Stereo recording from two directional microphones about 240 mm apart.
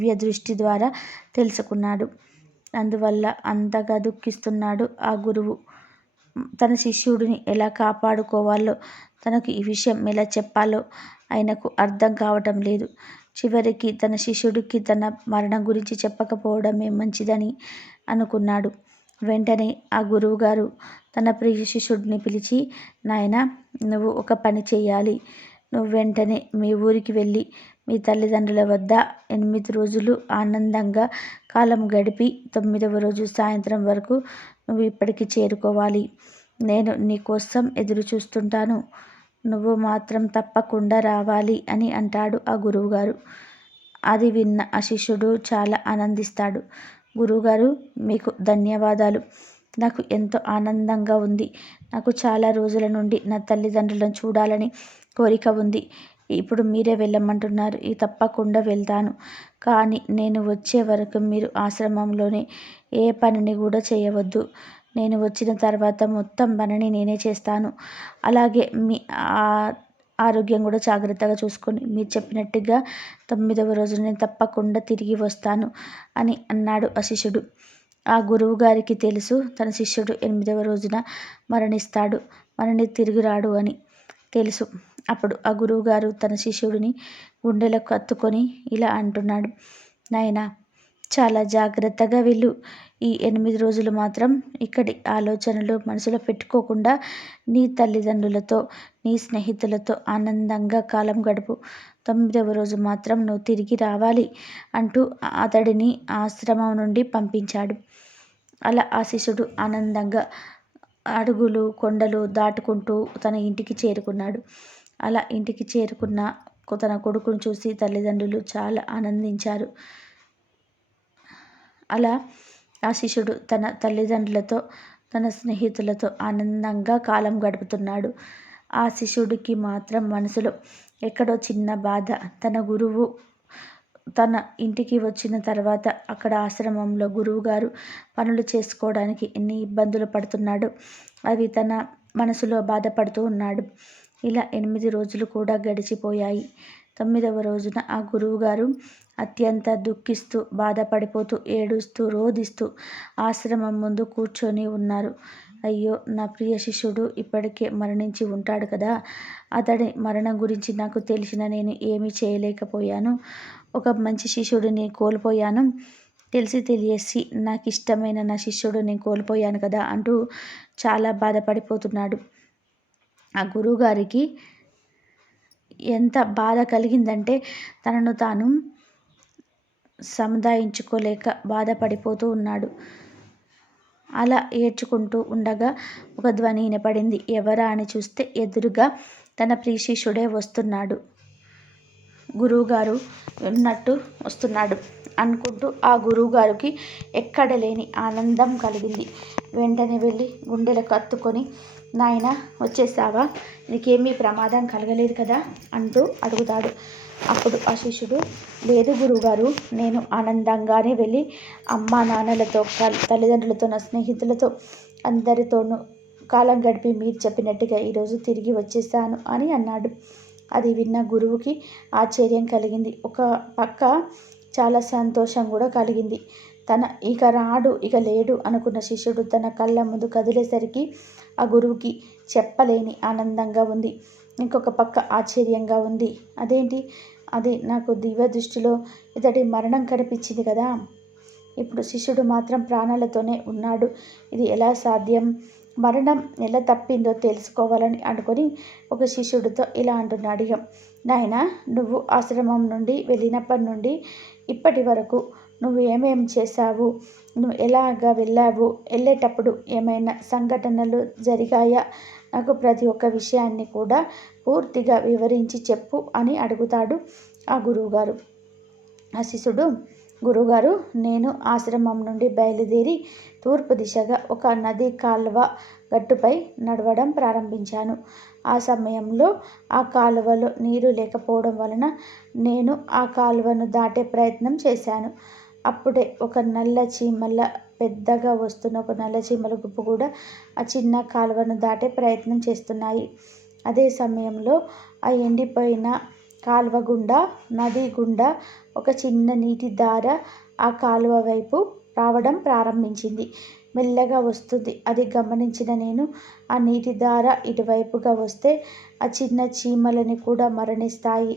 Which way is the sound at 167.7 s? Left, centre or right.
Centre.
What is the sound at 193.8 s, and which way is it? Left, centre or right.
A woman's voice, centre.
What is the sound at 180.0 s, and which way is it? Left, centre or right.
Speech, centre.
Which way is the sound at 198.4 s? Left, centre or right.
Centre.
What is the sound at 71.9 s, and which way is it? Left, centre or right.
A woman's voice, centre.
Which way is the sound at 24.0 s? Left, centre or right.
Centre.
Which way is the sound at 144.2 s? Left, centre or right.
Centre.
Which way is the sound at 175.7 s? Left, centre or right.
Centre.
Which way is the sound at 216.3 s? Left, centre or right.
Centre.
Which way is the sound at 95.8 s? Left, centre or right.
Centre.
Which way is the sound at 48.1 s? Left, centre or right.
Centre.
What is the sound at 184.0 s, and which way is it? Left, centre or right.
Speech, centre.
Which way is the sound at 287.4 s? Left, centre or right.
Centre.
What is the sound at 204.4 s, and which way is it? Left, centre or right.
Speech, right.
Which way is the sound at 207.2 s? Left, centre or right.
Right.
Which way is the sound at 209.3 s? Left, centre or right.
Centre.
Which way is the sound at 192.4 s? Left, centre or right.
Centre.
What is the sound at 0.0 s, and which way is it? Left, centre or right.
A woman's voice, centre.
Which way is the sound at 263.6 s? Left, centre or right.
Centre.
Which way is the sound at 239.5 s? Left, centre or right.
Centre.